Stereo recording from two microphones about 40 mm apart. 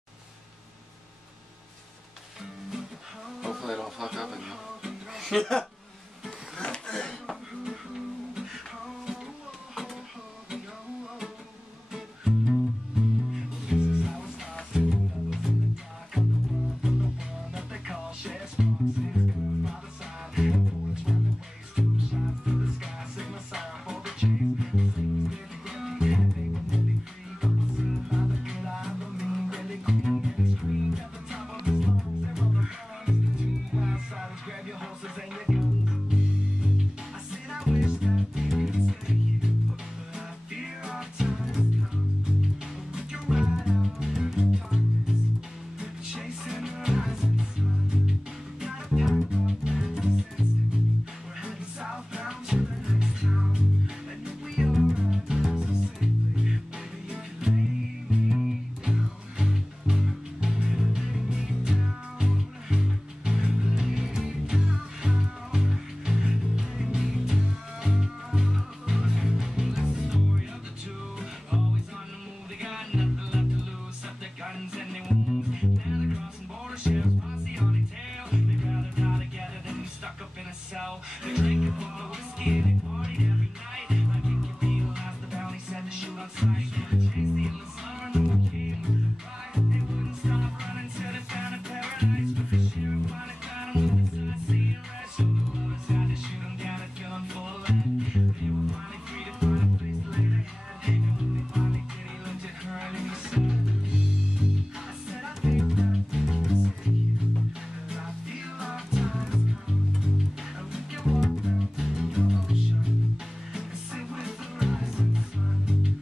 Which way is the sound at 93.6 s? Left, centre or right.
Centre.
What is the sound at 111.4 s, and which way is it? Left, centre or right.
Music, right.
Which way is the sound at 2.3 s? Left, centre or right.
Centre.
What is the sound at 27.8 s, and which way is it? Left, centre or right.
Music, centre.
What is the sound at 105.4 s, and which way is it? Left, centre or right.
Music, centre.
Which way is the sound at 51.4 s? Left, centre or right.
Centre.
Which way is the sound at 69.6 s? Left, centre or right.
Centre.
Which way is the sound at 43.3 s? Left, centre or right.
Centre.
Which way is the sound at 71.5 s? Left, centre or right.
Centre.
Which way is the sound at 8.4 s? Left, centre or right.
Centre.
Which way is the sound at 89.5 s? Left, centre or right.
Centre.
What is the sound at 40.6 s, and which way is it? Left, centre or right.
Music, centre.